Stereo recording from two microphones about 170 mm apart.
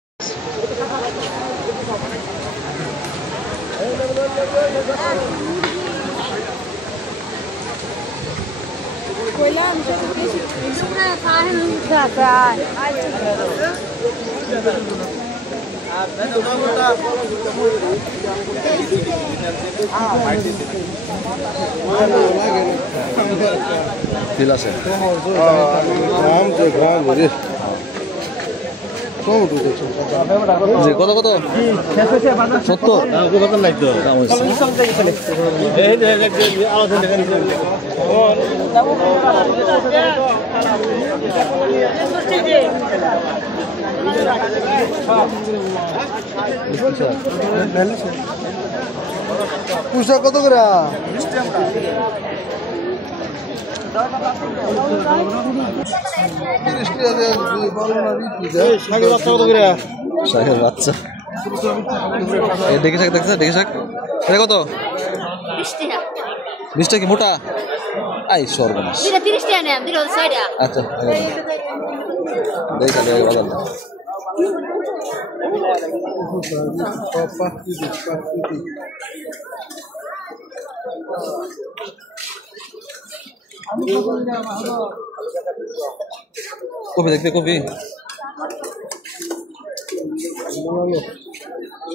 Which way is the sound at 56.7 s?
Centre (ahead or behind).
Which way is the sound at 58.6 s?
40° left (ahead or behind).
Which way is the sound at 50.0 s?
55° left (ahead or behind).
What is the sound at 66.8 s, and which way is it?
Speech, 75° left (ahead or behind).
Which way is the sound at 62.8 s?
90° left.